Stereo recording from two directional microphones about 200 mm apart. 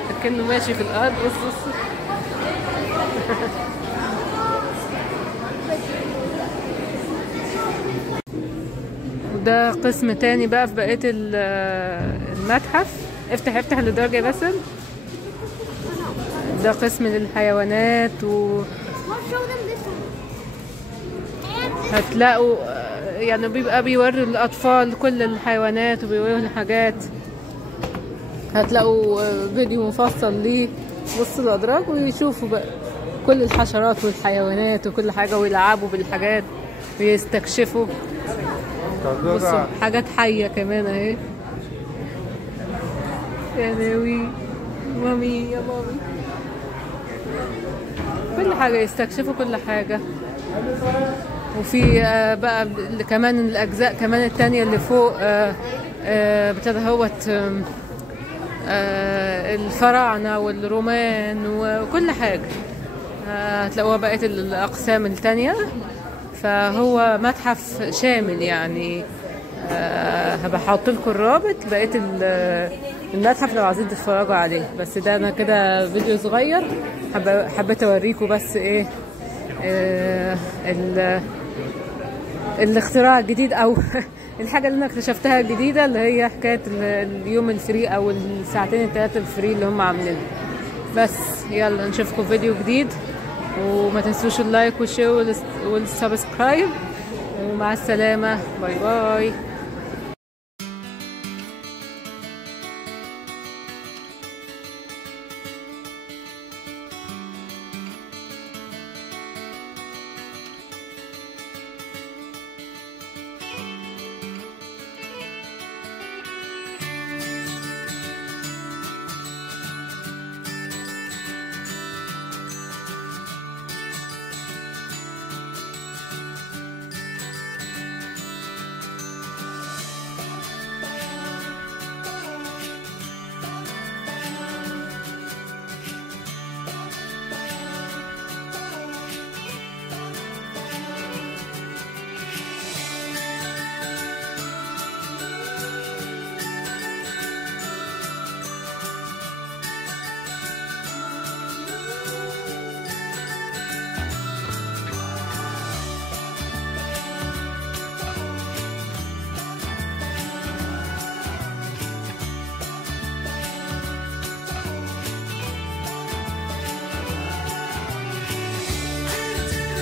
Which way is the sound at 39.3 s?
5° right (ahead or behind).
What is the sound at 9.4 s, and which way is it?
Speech, 15° left (ahead or behind).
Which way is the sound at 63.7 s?
Centre (ahead or behind).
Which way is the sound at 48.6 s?
Centre (ahead or behind).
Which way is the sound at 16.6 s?
5° left (ahead or behind).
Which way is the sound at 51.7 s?
10° right (ahead or behind).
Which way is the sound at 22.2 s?
5° right (ahead or behind).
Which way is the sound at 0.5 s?
5° left (ahead or behind).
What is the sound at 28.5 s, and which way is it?
Speech, 15° right (ahead or behind).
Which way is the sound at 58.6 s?
5° right (ahead or behind).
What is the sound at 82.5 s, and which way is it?
Speech, 10° right (ahead or behind).